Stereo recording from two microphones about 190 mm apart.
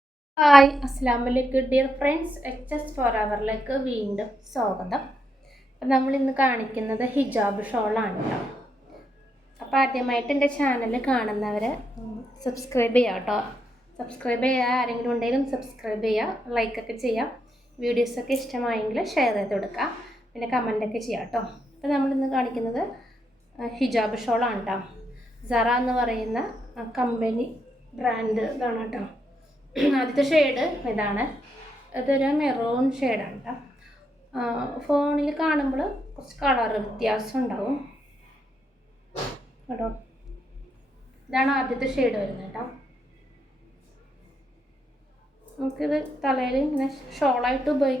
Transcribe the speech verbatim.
Hi അസ്സലാമു അലൈക്കും dear friends, H S four അവറിലേക്ക് വീണ്ടും സ്വാഗതം. അപ്പം നമ്മൾ ഇന്ന് കാണിക്കുന്നത് ഹിജാബ് ഷോളാണ് കേട്ടോ. അപ്പോൾ ആദ്യമായിട്ട് എൻ്റെ ചാനൽ കാണുന്നവർ സബ്സ്ക്രൈബ് ചെയ്യുക കേട്ടോ. സബ്സ്ക്രൈബ് ചെയ്യുക, ആരെങ്കിലും ഉണ്ടെങ്കിലും സബ്സ്ക്രൈബ് ചെയ്യുക, ലൈക്കൊക്കെ ചെയ്യാം. വീഡിയോസൊക്കെ ഇഷ്ടമായെങ്കിൽ ഷെയർ ചെയ്ത് കൊടുക്കുക, പിന്നെ കമൻറ്റൊക്കെ ചെയ്യാം കേട്ടോ. അപ്പോൾ നമ്മളിന്ന് കാണിക്കുന്നത് ഹിജാബ് ഷോളാണ് കേട്ടോ. സറ എന്ന് പറയുന്ന കമ്പനി ബ്രാൻഡ് ഇതാണ് കേട്ടോ. ആദ്യത്തെ ഷെയ്ഡ് ഇതാണ്, ഇതൊരു മെറൂൺ ഷെയ്ഡാണ് കേട്ടോ. ഫോണിൽ കാണുമ്പോൾ കുറച്ച് കളർ വ്യത്യാസം ഉണ്ടാവും കേട്ടോ. ഇതാണ് ആദ്യത്തെ ഷെയ്ഡ് വരുന്നത് കേട്ടോ. നമുക്കിത് തലയിൽ ഇങ്ങനെ ഷോളായിട്ട് ഉപയോഗിക്കാം.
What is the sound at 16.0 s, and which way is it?
A woman's voice, centre (ahead or behind).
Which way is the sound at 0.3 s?
Centre (ahead or behind).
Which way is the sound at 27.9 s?
5° right (ahead or behind).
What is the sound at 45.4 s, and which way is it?
A woman's voice, centre (ahead or behind).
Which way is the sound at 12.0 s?
20° left (ahead or behind).